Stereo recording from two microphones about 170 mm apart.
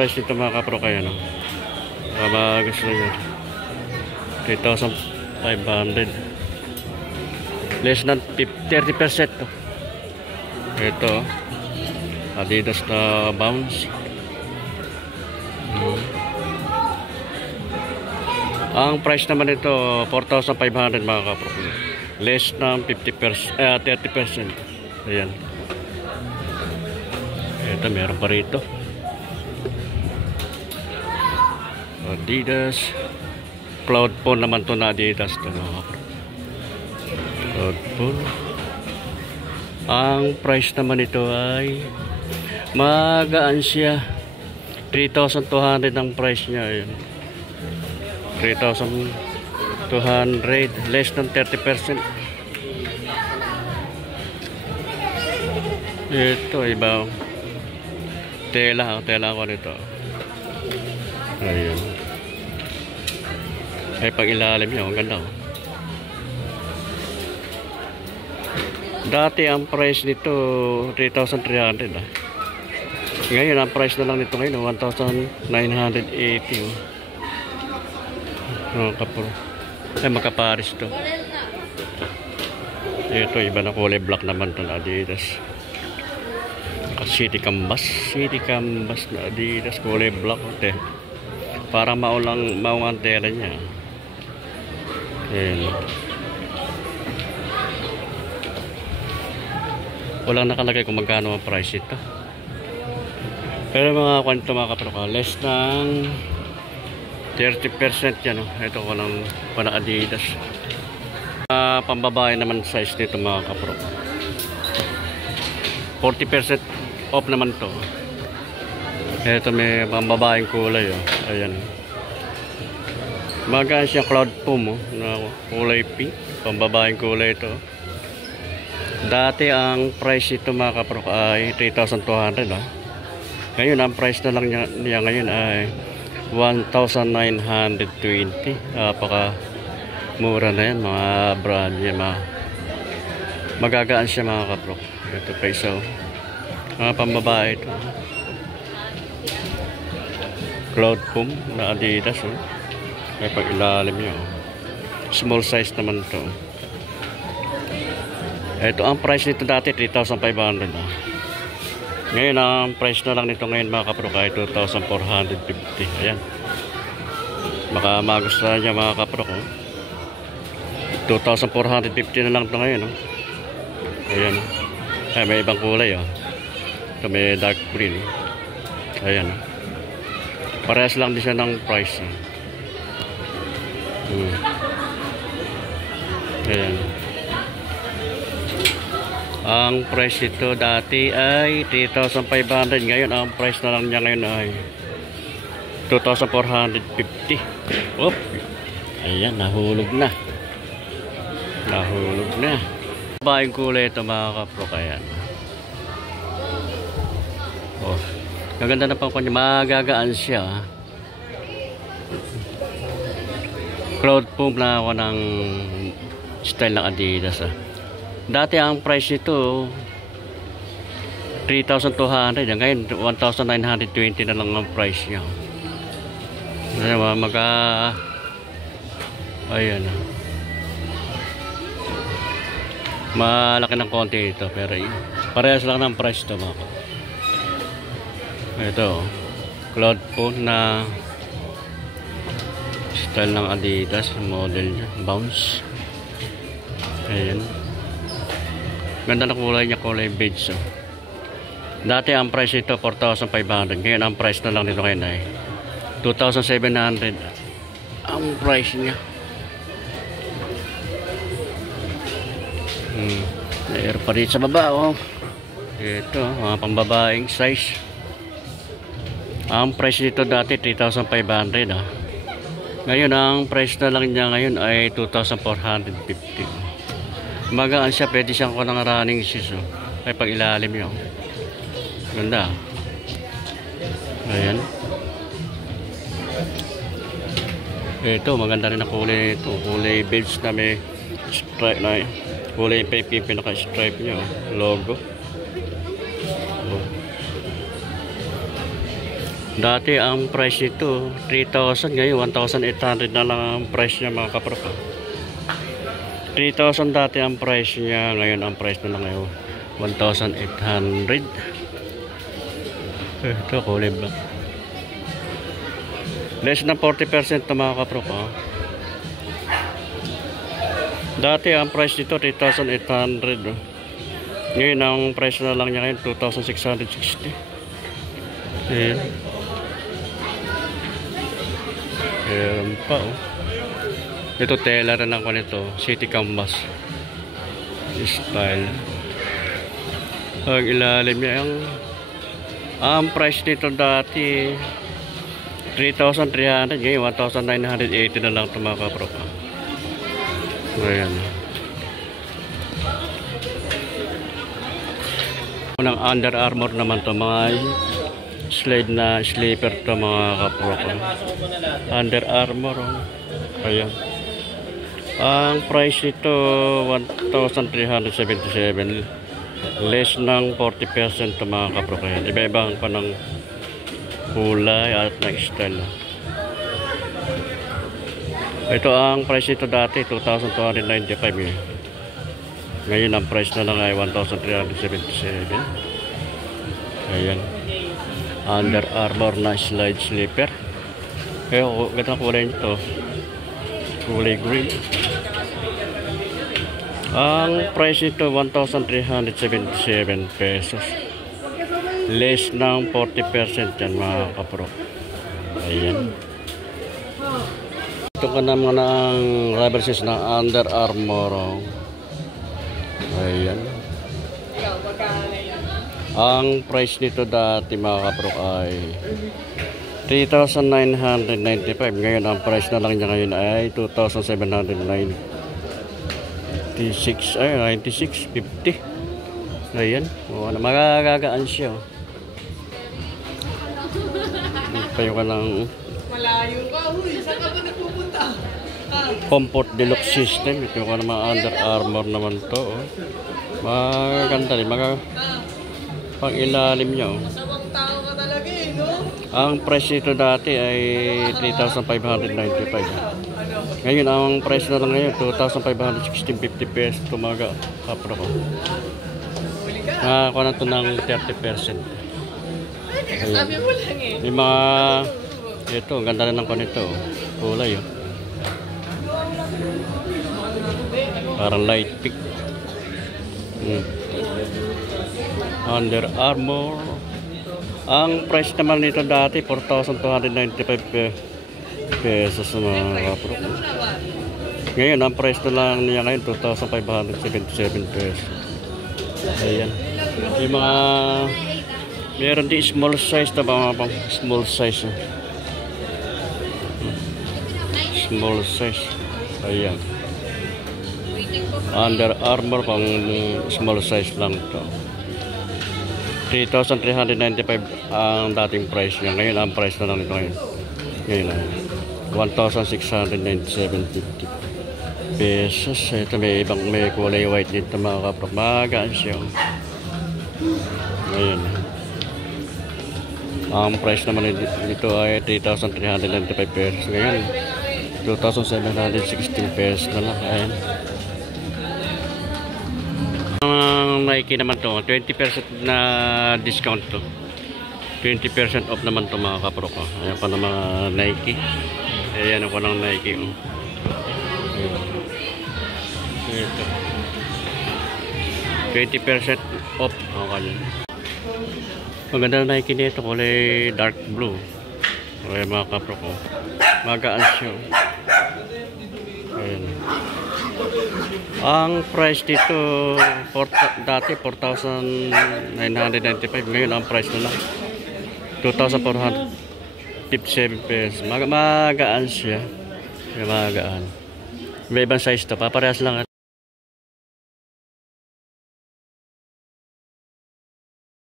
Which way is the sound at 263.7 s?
20° left (ahead or behind).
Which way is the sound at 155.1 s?
20° left (ahead or behind).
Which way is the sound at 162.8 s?
15° left (ahead or behind).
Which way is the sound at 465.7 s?
20° left (ahead or behind).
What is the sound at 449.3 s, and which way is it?
Speech, 20° left (ahead or behind).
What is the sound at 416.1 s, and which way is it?
Speech, 20° left (ahead or behind).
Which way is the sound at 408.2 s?
20° left (ahead or behind).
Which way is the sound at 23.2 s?
25° left (ahead or behind).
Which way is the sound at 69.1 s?
15° left (ahead or behind).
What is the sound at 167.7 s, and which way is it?
Speech, 20° left (ahead or behind).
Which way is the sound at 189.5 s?
20° left (ahead or behind).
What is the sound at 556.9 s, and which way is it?
Speech, 20° left (ahead or behind).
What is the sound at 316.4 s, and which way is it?
Speech, 10° left (ahead or behind).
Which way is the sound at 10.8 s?
25° left (ahead or behind).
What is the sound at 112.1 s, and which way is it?
Speech, 15° left (ahead or behind).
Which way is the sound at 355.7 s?
15° left (ahead or behind).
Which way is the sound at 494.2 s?
25° left (ahead or behind).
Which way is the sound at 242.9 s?
20° left (ahead or behind).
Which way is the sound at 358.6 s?
20° left (ahead or behind).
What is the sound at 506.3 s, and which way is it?
Speech, 20° left (ahead or behind).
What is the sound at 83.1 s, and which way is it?
Speech, 20° left (ahead or behind).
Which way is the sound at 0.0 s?
15° left (ahead or behind).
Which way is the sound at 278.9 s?
20° left (ahead or behind).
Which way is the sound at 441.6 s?
20° left (ahead or behind).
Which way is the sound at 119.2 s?
20° left (ahead or behind).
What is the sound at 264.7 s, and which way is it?
Speech, 5° left (ahead or behind).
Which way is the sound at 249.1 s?
15° left (ahead or behind).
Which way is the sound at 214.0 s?
20° left (ahead or behind).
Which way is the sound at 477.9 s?
20° left (ahead or behind).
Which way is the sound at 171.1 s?
15° left (ahead or behind).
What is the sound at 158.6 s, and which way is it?
Speech, 15° left (ahead or behind).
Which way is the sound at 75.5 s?
15° left (ahead or behind).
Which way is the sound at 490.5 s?
30° left (ahead or behind).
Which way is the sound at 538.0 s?
Centre (ahead or behind).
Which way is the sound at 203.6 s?
15° left (ahead or behind).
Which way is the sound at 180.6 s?
15° left (ahead or behind).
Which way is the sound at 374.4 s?
10° left (ahead or behind).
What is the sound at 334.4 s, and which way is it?
A man's voice, 20° left (ahead or behind).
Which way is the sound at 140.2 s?
15° left (ahead or behind).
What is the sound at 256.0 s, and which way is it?
Speech, 20° left (ahead or behind).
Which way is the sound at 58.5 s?
10° left (ahead or behind).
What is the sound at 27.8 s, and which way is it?
Speech, 30° left (ahead or behind).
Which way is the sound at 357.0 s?
35° left (ahead or behind).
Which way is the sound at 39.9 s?
25° left (ahead or behind).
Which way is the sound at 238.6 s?
25° left (ahead or behind).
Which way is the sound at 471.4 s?
15° left (ahead or behind).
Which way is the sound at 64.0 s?
20° left (ahead or behind).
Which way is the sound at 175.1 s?
15° left (ahead or behind).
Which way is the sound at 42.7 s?
30° left (ahead or behind).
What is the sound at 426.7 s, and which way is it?
Speech, 25° left (ahead or behind).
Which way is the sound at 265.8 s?
15° left (ahead or behind).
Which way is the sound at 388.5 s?
20° left (ahead or behind).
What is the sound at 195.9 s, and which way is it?
Speech, 15° left (ahead or behind).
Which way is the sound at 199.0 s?
40° left (ahead or behind).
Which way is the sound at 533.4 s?
5° left (ahead or behind).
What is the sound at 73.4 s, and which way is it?
Speech, 15° left (ahead or behind).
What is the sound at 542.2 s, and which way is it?
Speech, 5° left (ahead or behind).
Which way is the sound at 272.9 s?
20° left (ahead or behind).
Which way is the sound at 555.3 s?
5° left (ahead or behind).